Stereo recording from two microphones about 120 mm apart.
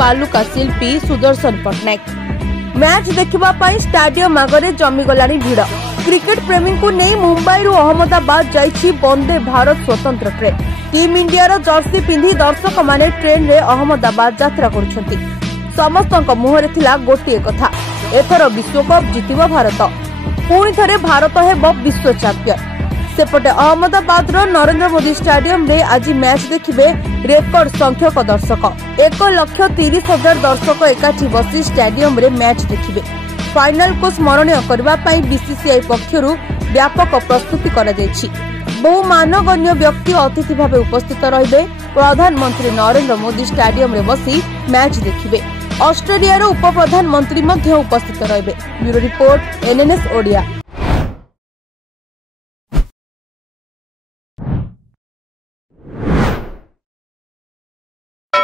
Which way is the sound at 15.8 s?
15° left (ahead or behind).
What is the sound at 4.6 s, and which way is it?
Speech, 15° left (ahead or behind).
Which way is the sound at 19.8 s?
20° left (ahead or behind).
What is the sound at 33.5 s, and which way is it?
Speech, 20° left (ahead or behind).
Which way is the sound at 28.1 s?
15° left (ahead or behind).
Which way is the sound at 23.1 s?
25° left (ahead or behind).